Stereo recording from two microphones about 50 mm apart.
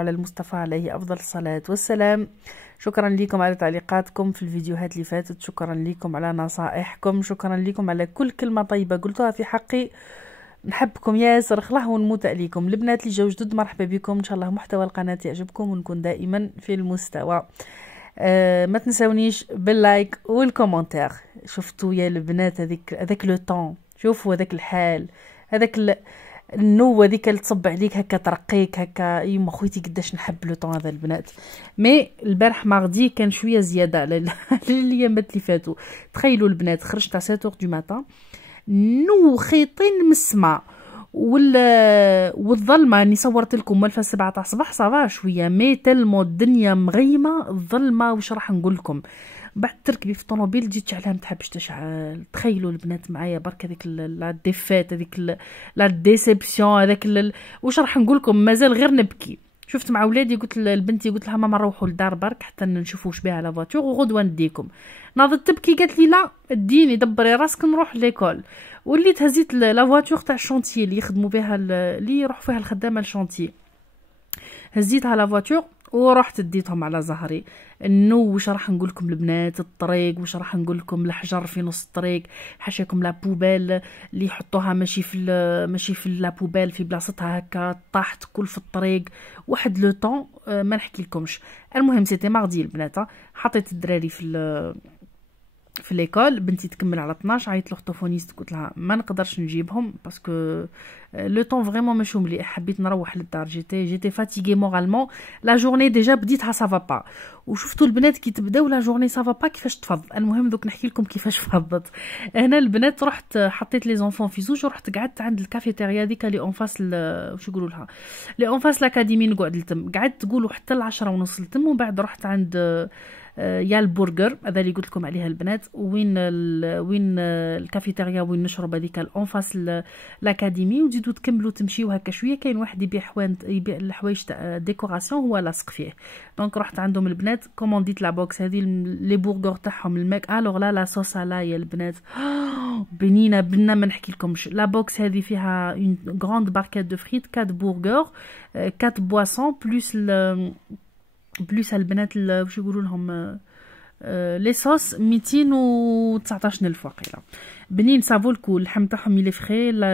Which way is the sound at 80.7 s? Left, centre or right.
Left.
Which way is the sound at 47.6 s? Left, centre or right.
Left.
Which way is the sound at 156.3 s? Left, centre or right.
Left.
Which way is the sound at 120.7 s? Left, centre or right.
Left.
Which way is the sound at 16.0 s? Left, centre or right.
Left.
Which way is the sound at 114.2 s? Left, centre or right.
Left.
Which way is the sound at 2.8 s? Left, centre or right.
Left.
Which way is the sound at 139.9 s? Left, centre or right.
Left.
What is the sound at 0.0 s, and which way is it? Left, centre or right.
A woman's voice, left.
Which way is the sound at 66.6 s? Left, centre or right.
Left.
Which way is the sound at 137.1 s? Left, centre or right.
Left.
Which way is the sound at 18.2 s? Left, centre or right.
Left.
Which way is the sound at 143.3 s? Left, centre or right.
Left.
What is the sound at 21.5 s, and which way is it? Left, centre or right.
Speech, left.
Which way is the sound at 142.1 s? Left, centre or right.
Centre.